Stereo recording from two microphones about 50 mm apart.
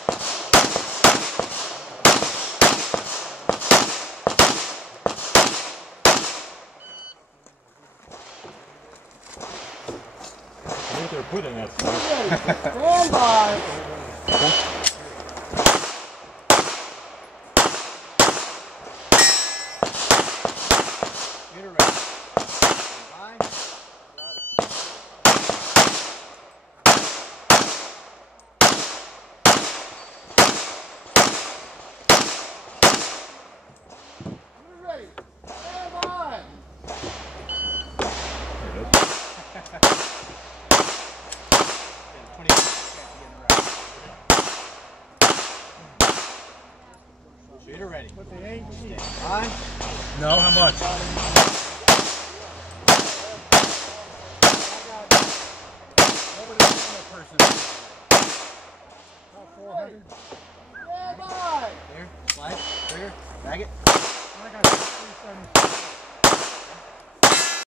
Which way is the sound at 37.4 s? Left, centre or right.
Right.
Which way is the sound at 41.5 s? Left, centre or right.
Centre.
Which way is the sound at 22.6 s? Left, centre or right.
Right.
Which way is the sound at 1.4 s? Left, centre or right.
Left.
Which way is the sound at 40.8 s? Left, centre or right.
Centre.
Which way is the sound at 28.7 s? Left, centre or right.
Centre.